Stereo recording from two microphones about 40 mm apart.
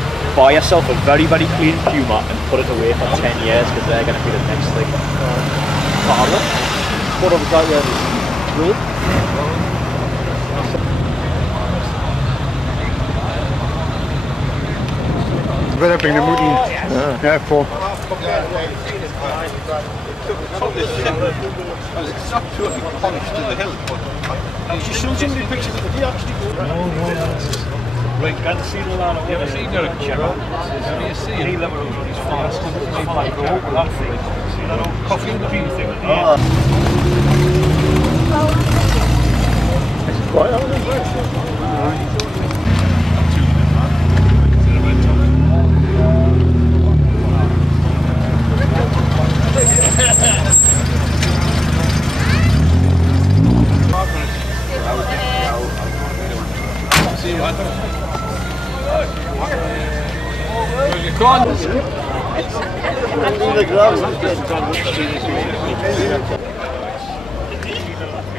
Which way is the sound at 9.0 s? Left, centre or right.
Centre.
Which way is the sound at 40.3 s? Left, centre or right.
Centre.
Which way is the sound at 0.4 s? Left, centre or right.
Right.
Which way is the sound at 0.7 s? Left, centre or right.
Centre.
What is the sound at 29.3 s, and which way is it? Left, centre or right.
Speech, centre.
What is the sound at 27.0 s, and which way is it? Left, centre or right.
Speech, centre.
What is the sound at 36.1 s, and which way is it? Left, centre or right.
Speech, centre.